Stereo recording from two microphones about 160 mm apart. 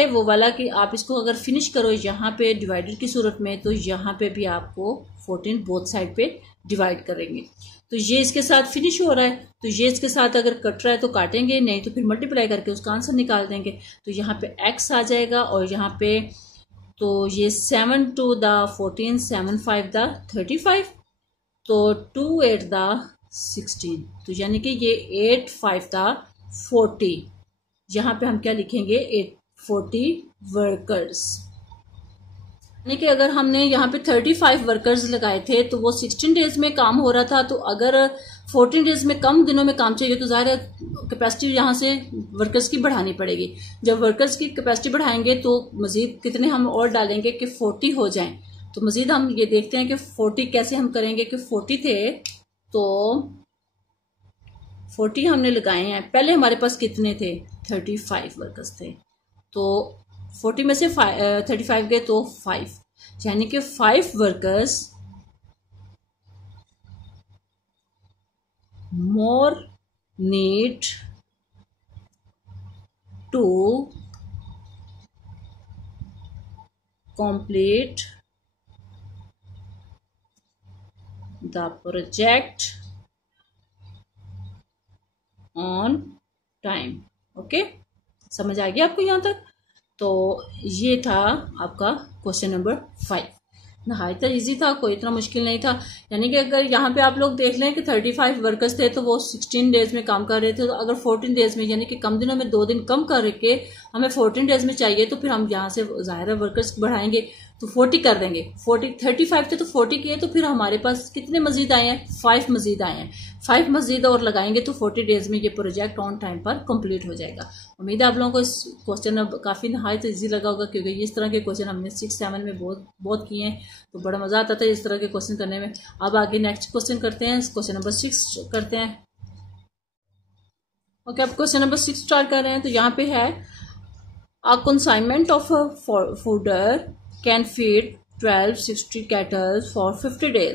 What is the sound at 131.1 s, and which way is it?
A woman's voice, 30° left (ahead or behind).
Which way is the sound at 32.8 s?
35° left (ahead or behind).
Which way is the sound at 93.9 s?
30° left (ahead or behind).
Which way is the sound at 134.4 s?
30° left (ahead or behind).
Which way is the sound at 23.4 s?
40° left (ahead or behind).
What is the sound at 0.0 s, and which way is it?
A woman's voice, 45° left (ahead or behind).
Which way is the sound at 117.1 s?
30° left (ahead or behind).